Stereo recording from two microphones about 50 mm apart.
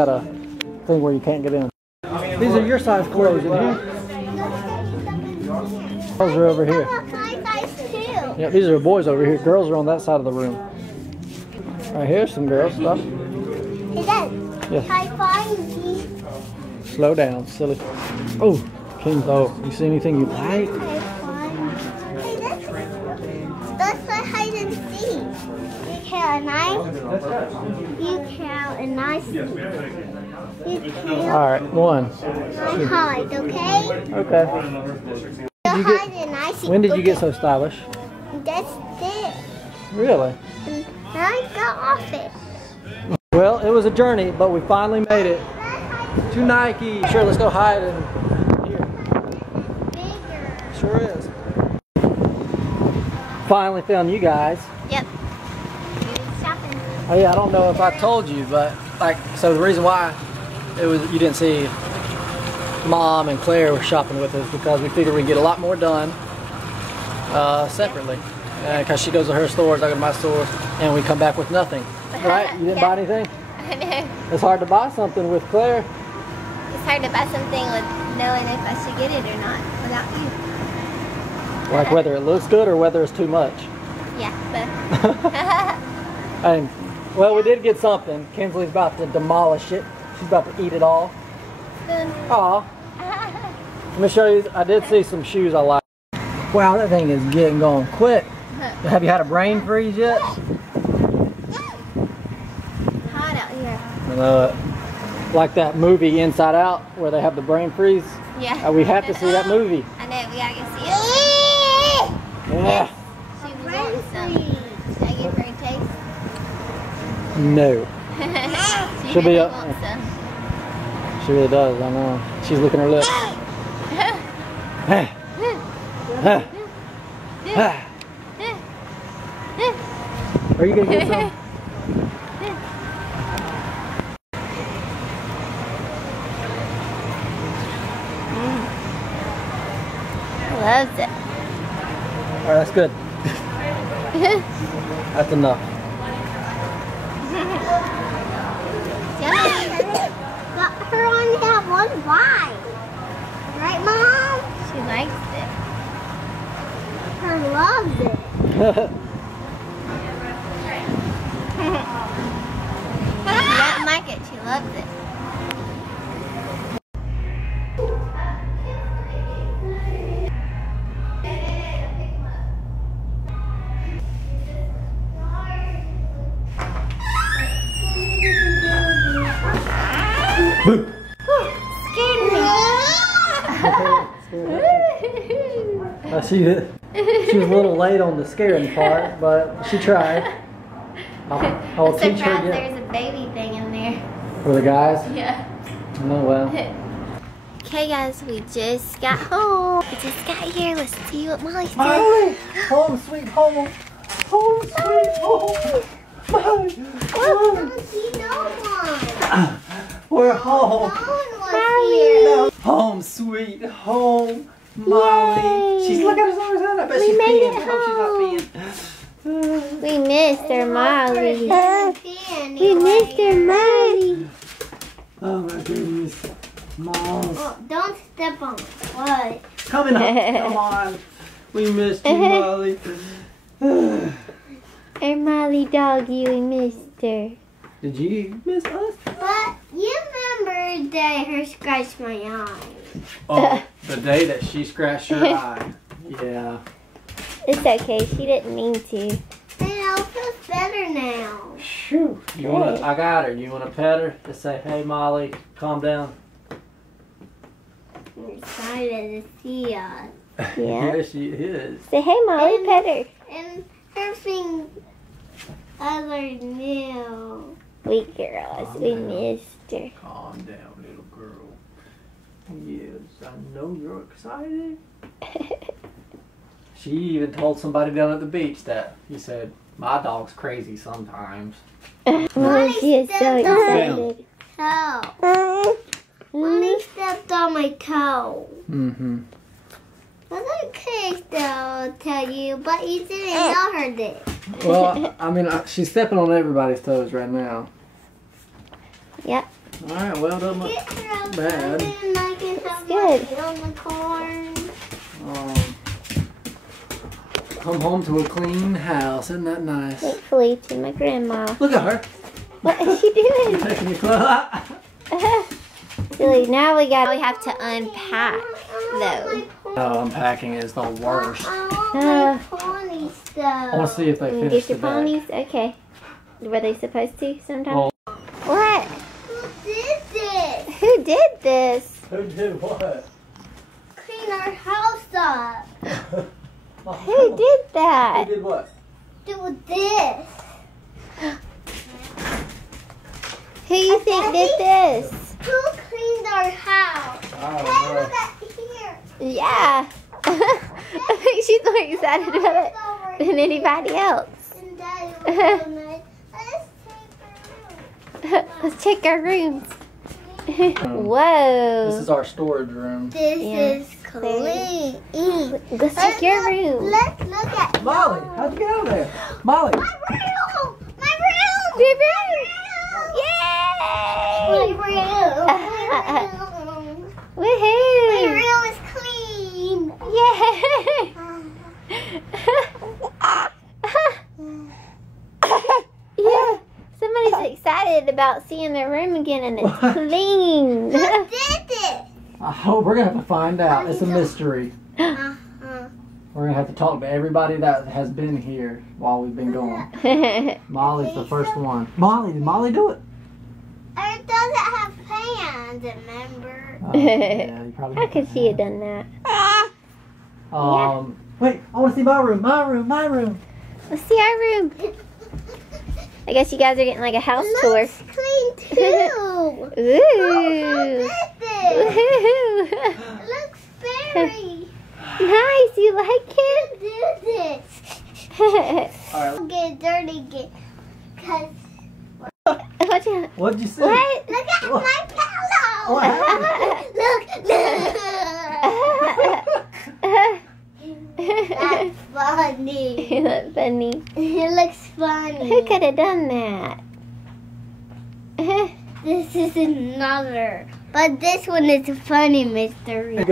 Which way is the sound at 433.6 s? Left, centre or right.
Left.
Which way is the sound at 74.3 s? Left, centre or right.
Centre.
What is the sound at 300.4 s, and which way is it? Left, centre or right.
Speech, centre.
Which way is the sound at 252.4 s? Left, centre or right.
Left.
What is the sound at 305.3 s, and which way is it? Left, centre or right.
Dog, centre.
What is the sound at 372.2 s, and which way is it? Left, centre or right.
A child's voice, centre.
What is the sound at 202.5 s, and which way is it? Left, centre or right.
A child's voice, centre.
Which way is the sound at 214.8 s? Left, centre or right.
Centre.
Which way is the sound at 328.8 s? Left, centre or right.
Centre.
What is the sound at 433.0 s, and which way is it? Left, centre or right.
Speech, centre.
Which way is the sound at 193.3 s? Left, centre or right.
Right.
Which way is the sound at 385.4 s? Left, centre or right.
Right.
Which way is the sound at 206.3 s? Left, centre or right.
Left.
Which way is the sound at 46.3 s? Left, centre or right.
Centre.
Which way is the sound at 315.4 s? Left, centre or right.
Centre.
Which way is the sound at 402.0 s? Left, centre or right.
Right.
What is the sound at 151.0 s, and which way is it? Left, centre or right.
Children playing, right.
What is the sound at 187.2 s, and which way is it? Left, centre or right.
Chuckle, right.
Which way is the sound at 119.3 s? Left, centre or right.
Centre.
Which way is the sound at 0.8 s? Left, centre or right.
Left.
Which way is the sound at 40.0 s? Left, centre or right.
Right.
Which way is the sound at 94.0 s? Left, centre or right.
Right.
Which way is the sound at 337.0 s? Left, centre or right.
Centre.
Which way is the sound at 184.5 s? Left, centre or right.
Right.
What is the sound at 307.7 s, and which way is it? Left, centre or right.
Speech, left.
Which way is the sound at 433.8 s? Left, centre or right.
Left.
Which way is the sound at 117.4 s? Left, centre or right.
Centre.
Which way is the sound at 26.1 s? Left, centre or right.
Left.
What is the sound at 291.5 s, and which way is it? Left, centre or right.
Child singing, centre.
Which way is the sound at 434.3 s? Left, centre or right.
Centre.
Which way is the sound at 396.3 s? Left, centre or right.
Right.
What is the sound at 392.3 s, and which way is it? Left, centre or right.
Speech, right.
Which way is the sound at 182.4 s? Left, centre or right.
Left.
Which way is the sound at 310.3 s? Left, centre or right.
Left.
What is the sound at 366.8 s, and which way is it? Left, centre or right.
A child's voice, centre.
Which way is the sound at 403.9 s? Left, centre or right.
Centre.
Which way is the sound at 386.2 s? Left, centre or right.
Right.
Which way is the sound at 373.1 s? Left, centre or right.
Centre.